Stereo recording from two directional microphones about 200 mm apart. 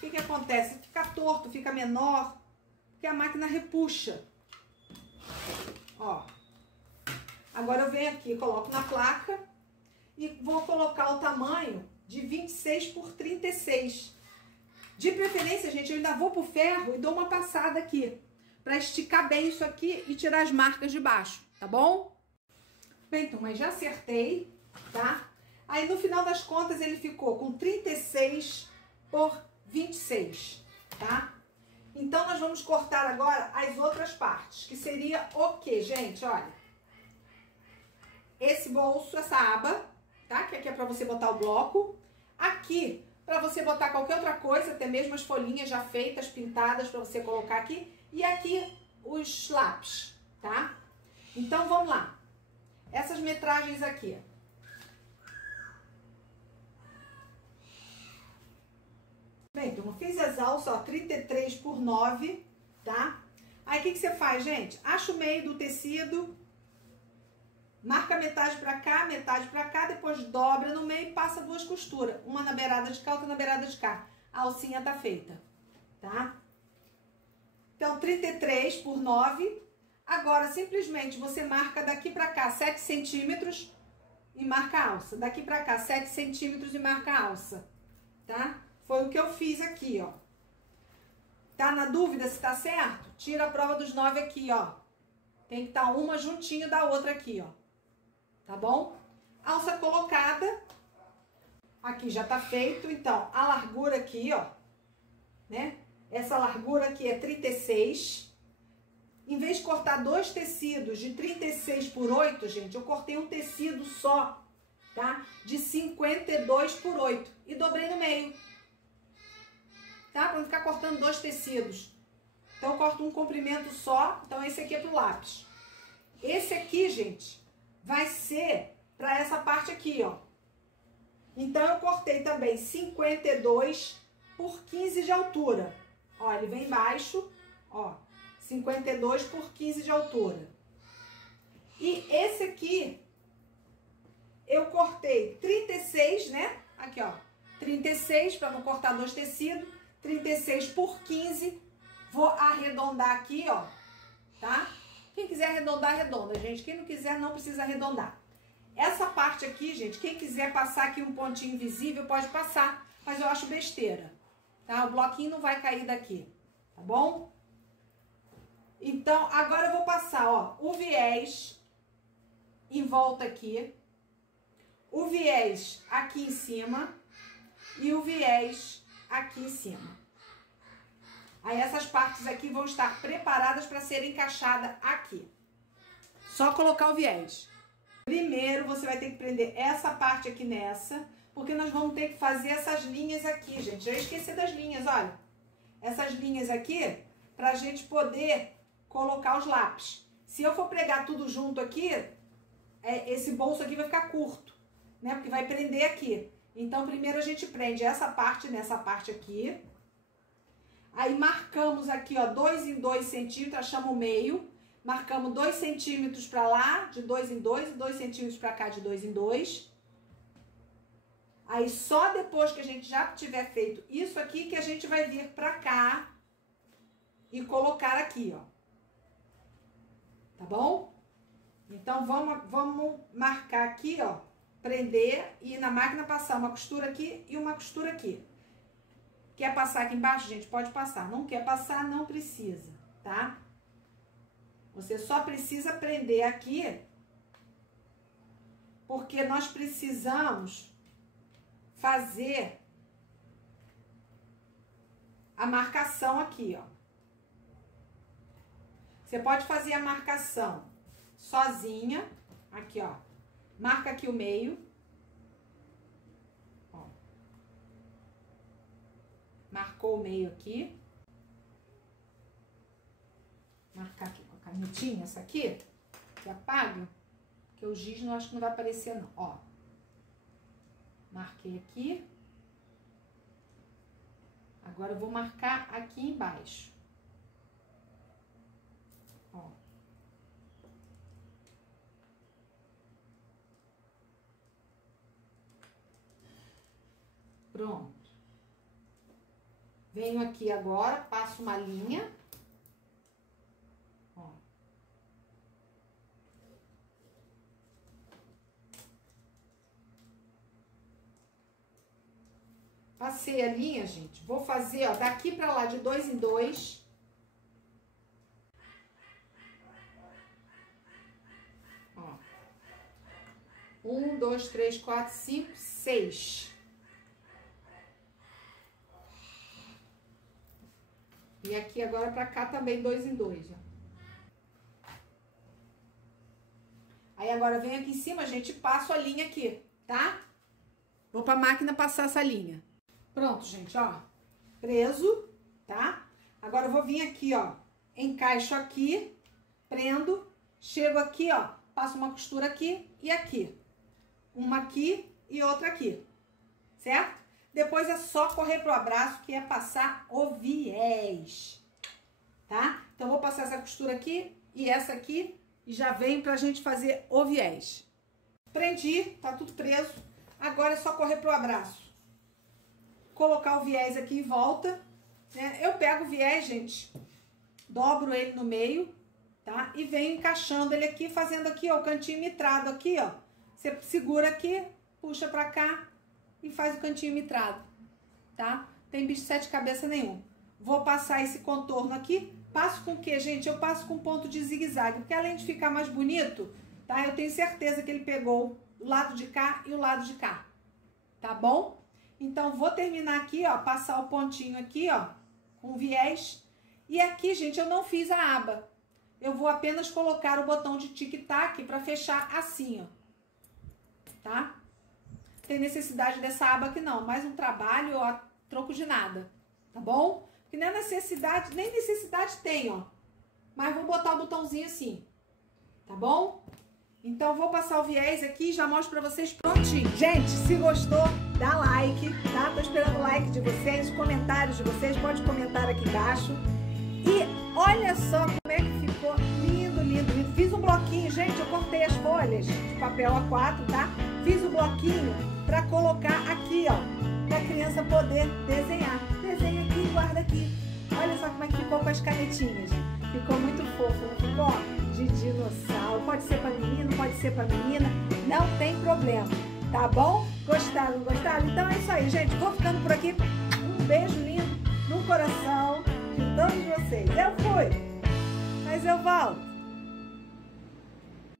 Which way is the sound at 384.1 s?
35° right (ahead or behind).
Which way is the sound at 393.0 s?
40° right (ahead or behind).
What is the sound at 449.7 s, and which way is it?
Music, centre (ahead or behind).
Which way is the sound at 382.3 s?
35° right (ahead or behind).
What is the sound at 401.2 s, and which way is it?
A woman's voice, 35° right (ahead or behind).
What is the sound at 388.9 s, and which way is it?
A woman's voice, 40° right (ahead or behind).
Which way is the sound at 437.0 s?
Centre (ahead or behind).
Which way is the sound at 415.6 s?
35° right (ahead or behind).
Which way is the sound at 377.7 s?
35° right (ahead or behind).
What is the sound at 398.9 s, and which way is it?
A woman's voice, 35° right (ahead or behind).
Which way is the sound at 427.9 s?
50° right (ahead or behind).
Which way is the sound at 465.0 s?
Centre (ahead or behind).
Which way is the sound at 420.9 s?
40° right (ahead or behind).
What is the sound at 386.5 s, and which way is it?
A woman's voice, 35° right (ahead or behind).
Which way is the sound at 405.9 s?
35° right (ahead or behind).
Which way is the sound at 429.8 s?
Centre (ahead or behind).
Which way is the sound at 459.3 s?
5° left (ahead or behind).